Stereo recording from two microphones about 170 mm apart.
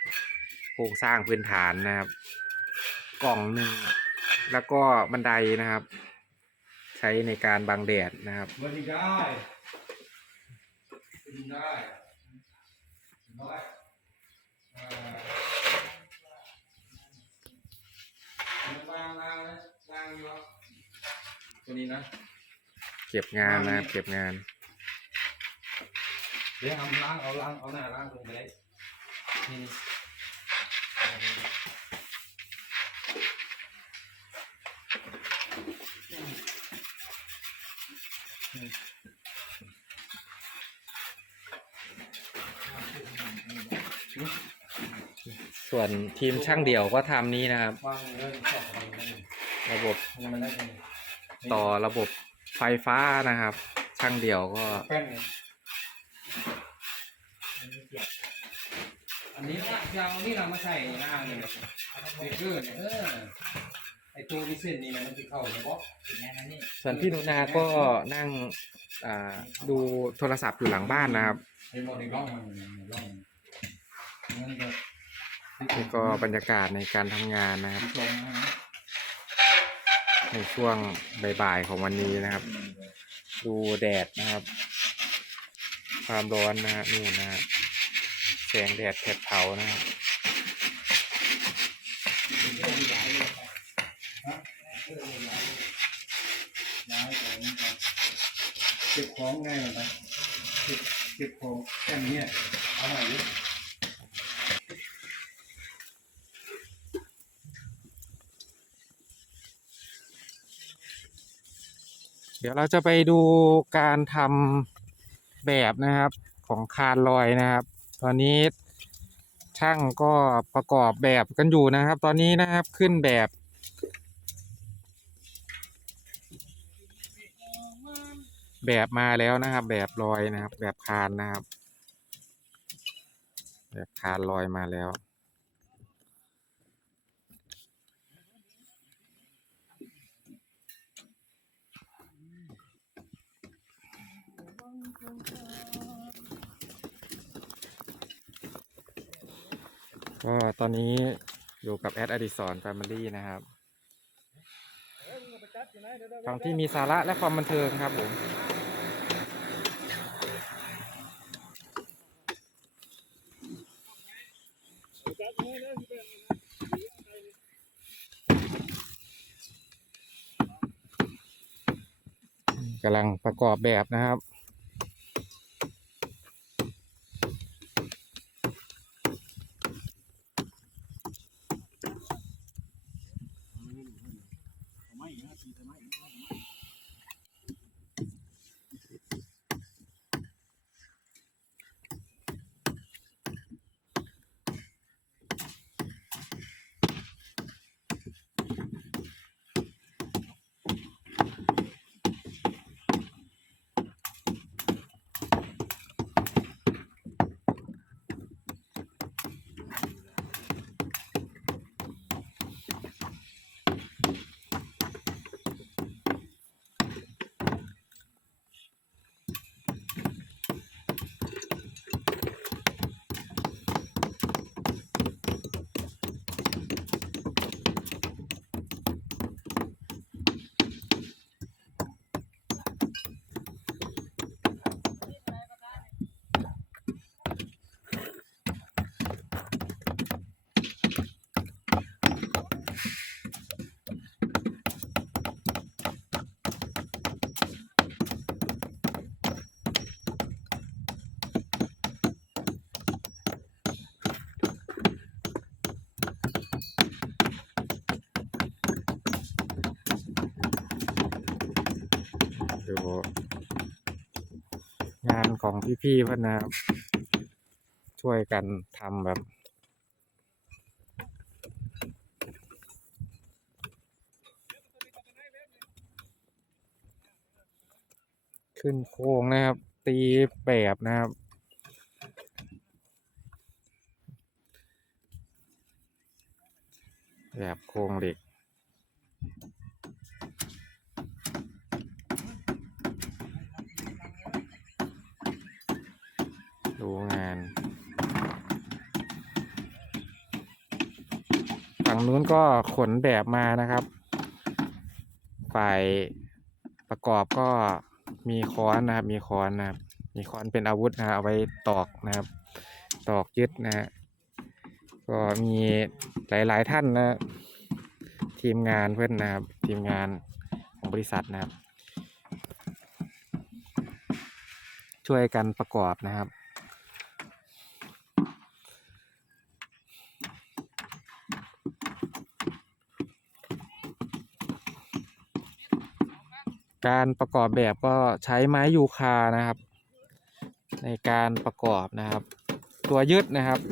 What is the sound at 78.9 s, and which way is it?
Music, 70° right (ahead or behind).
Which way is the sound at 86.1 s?
Centre (ahead or behind).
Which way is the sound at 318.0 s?
15° right (ahead or behind).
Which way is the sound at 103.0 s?
Centre (ahead or behind).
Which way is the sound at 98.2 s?
30° left (ahead or behind).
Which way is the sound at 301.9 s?
5° right (ahead or behind).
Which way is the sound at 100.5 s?
15° left (ahead or behind).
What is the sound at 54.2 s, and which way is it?
A man's voice, 25° left (ahead or behind).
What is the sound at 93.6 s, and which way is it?
Music, 75° left (ahead or behind).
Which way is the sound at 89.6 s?
65° left (ahead or behind).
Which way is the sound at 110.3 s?
5° left (ahead or behind).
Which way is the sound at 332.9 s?
10° right (ahead or behind).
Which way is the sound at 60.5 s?
40° left (ahead or behind).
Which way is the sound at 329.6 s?
10° left (ahead or behind).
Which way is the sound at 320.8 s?
10° right (ahead or behind).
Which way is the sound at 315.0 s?
5° right (ahead or behind).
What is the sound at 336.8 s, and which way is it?
Speech, centre (ahead or behind).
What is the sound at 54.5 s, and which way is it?
Speech, 15° left (ahead or behind).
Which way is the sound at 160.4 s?
75° right (ahead or behind).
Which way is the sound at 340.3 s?
65° right (ahead or behind).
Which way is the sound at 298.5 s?
35° right (ahead or behind).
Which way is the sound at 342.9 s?
5° right (ahead or behind).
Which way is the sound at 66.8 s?
25° left (ahead or behind).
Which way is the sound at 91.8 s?
75° left (ahead or behind).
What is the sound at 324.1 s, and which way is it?
Music, centre (ahead or behind).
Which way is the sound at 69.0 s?
20° left (ahead or behind).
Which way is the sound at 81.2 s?
10° left (ahead or behind).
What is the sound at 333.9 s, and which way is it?
Horse, 15° right (ahead or behind).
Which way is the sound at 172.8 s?
30° right (ahead or behind).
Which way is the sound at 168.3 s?
50° right (ahead or behind).